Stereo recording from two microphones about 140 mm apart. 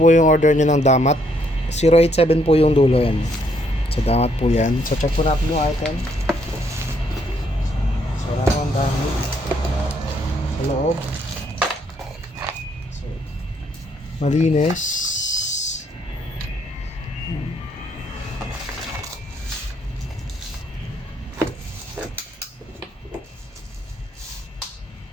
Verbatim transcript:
po yung order nyo ng damat. zero eight seven po yung dulo yan. So damat po yan. So check po natin yung item. So wala akong dami sa loob. So malinis.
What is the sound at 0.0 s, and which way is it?
Speech, 60° left (ahead or behind).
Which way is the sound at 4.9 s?
75° left (ahead or behind).